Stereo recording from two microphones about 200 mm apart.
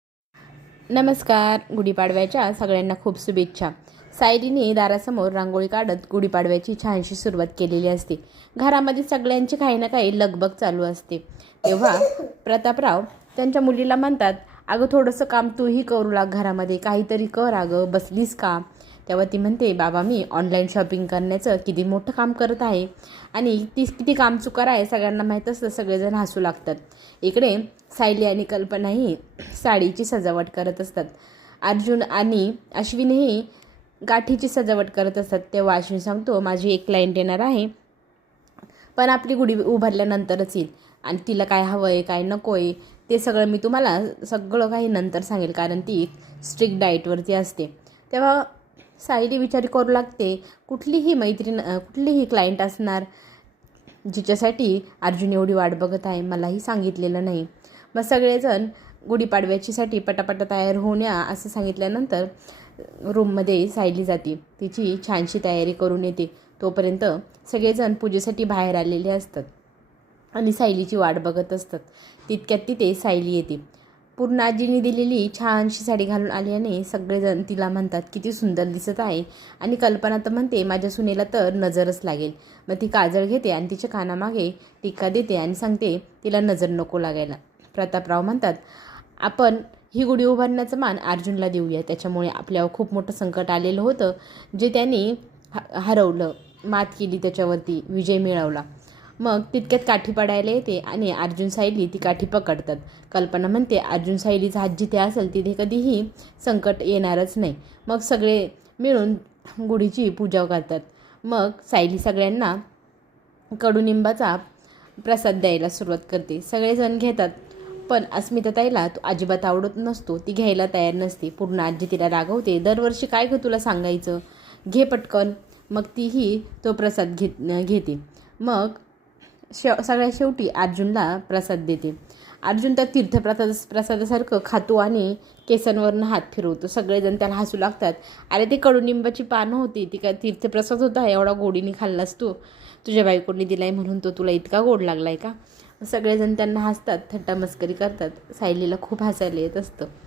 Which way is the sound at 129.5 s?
15° right (ahead or behind).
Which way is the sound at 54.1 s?
15° right (ahead or behind).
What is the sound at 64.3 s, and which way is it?
A woman's voice, 20° right (ahead or behind).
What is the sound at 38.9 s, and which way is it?
A woman's voice, 15° right (ahead or behind).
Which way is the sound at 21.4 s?
20° right (ahead or behind).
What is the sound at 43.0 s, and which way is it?
A woman's voice, 15° right (ahead or behind).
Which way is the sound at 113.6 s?
20° right (ahead or behind).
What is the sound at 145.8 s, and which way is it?
A woman's voice, 20° right (ahead or behind).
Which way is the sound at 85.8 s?
20° right (ahead or behind).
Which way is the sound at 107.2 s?
20° right (ahead or behind).